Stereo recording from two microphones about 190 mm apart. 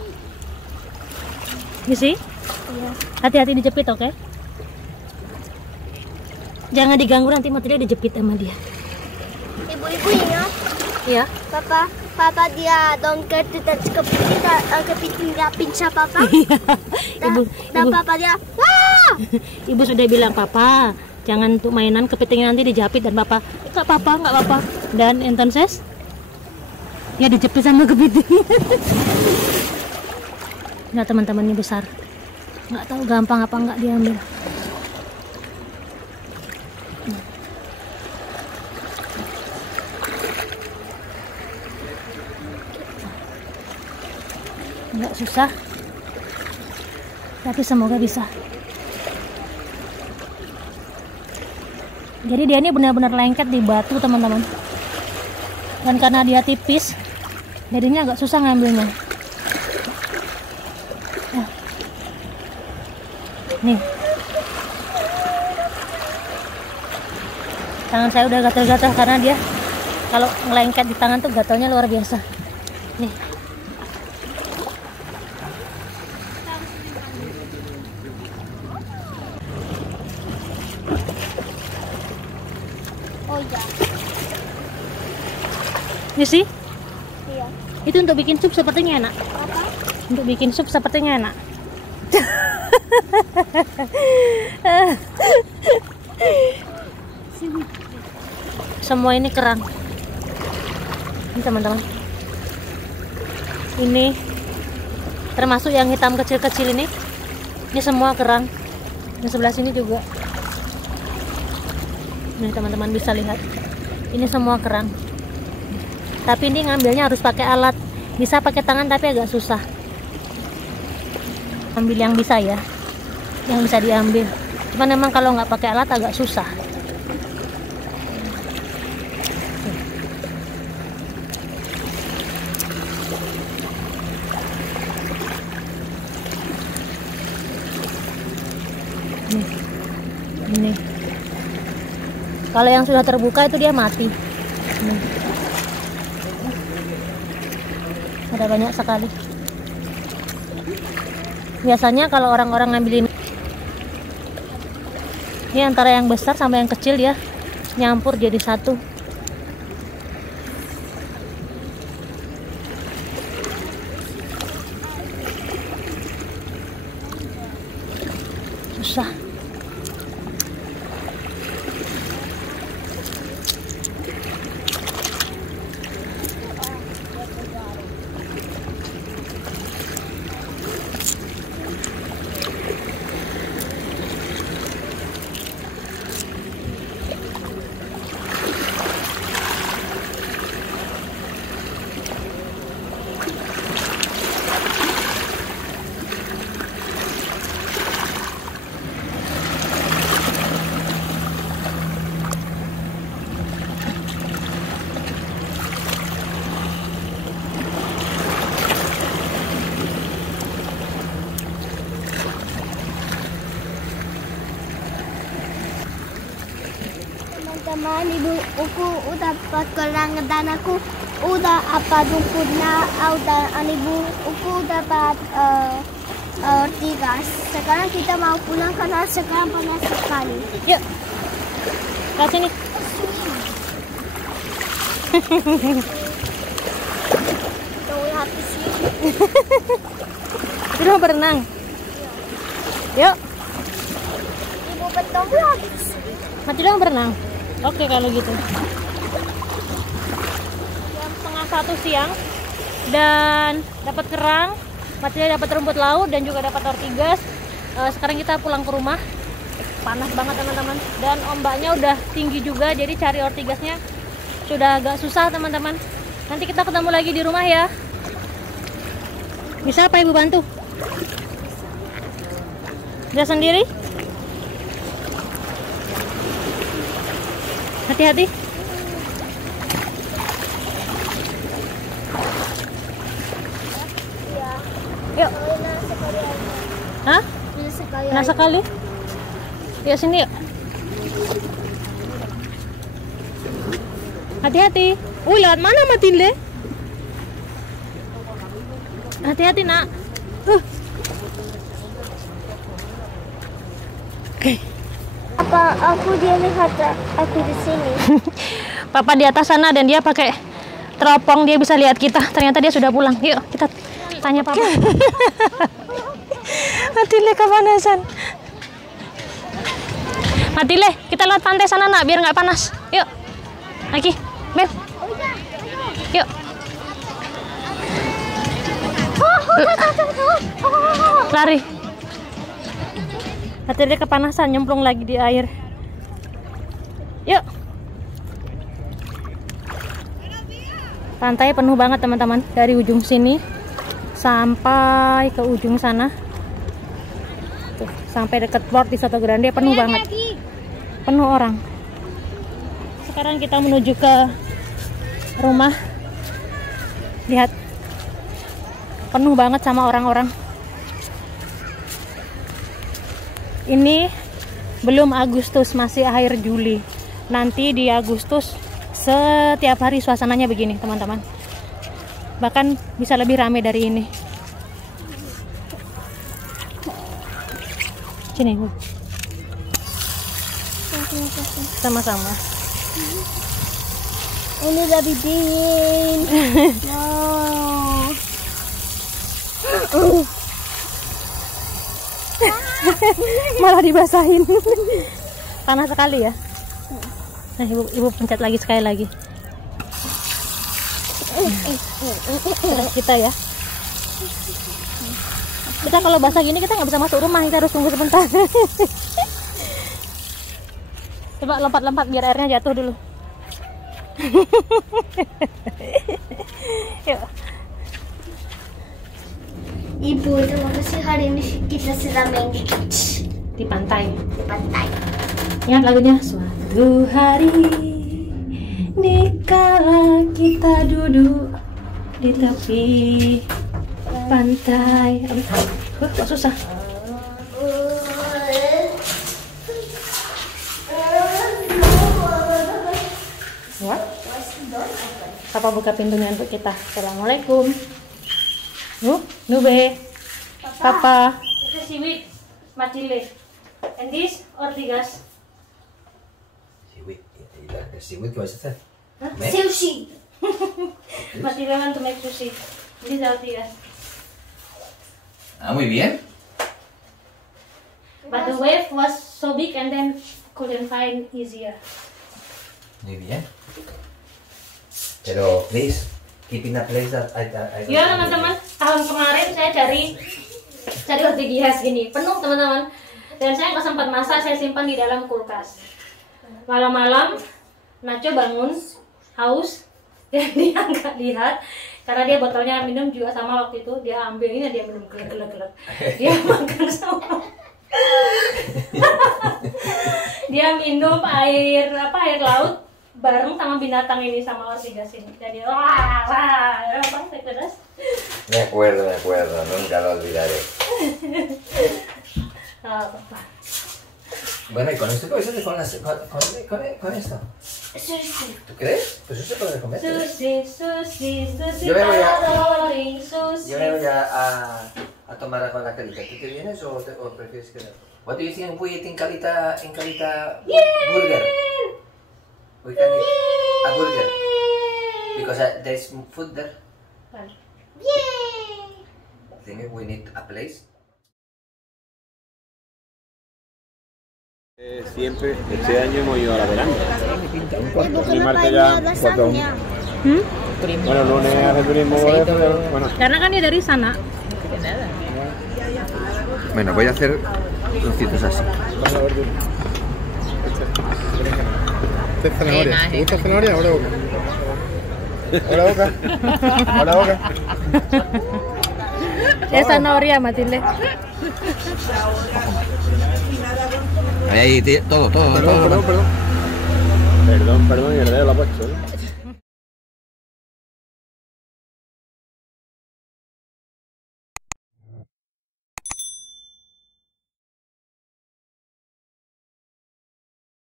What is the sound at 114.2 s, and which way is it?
Speech, 10° left (ahead or behind).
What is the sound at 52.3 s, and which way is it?
Speech, 15° right (ahead or behind).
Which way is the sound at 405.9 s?
25° left (ahead or behind).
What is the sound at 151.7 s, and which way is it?
Speech, 10° right (ahead or behind).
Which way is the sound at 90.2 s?
30° left (ahead or behind).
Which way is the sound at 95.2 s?
25° left (ahead or behind).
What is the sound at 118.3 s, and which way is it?
Speech, 5° left (ahead or behind).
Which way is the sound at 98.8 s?
5° left (ahead or behind).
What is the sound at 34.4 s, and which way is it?
Boat, 20° left (ahead or behind).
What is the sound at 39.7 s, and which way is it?
Boat, 65° right (ahead or behind).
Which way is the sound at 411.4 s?
25° left (ahead or behind).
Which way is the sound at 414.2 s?
5° left (ahead or behind).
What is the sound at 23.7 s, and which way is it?
Speech, 30° left (ahead or behind).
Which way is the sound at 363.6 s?
10° left (ahead or behind).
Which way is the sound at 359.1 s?
5° left (ahead or behind).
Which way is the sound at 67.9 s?
10° left (ahead or behind).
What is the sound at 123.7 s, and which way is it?
Speech, centre (ahead or behind).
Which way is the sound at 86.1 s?
5° left (ahead or behind).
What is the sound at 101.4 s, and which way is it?
Speech, 10° left (ahead or behind).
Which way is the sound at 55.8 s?
20° right (ahead or behind).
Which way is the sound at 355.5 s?
20° left (ahead or behind).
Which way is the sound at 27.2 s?
55° left (ahead or behind).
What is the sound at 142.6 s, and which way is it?
Speech, 15° right (ahead or behind).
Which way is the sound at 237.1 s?
10° left (ahead or behind).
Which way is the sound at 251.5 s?
5° left (ahead or behind).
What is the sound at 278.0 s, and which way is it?
Speech, 40° left (ahead or behind).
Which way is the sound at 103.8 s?
15° left (ahead or behind).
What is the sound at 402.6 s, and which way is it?
Speech, 20° left (ahead or behind).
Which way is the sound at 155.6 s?
5° left (ahead or behind).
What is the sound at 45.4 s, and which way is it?
Speech, 10° right (ahead or behind).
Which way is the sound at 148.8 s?
10° right (ahead or behind).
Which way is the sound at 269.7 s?
60° left (ahead or behind).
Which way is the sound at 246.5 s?
20° left (ahead or behind).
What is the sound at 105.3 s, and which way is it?
Speech, centre (ahead or behind).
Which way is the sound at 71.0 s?
10° left (ahead or behind).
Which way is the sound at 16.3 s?
30° left (ahead or behind).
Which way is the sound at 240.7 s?
10° left (ahead or behind).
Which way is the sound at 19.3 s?
35° left (ahead or behind).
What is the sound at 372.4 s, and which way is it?
Speech, 5° left (ahead or behind).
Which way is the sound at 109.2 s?
20° left (ahead or behind).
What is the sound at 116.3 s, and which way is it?
Speech, 10° left (ahead or behind).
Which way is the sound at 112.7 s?
5° left (ahead or behind).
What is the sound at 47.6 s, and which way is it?
Speech, 20° right (ahead or behind).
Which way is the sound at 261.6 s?
Centre (ahead or behind).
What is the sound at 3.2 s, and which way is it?
Speech, 15° left (ahead or behind).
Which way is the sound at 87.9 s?
45° left (ahead or behind).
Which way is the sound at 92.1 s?
10° left (ahead or behind).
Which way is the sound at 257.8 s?
Centre (ahead or behind).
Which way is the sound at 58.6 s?
60° right (ahead or behind).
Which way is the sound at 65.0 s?
65° right (ahead or behind).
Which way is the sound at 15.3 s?
Centre (ahead or behind).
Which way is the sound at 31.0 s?
Centre (ahead or behind).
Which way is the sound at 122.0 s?
5° left (ahead or behind).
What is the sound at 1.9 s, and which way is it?
Speech, centre (ahead or behind).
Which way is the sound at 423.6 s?
20° left (ahead or behind).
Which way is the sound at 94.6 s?
10° left (ahead or behind).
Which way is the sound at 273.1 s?
5° left (ahead or behind).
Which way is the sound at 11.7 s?
10° left (ahead or behind).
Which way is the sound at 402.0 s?
15° left (ahead or behind).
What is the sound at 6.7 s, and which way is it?
Speech, 35° left (ahead or behind).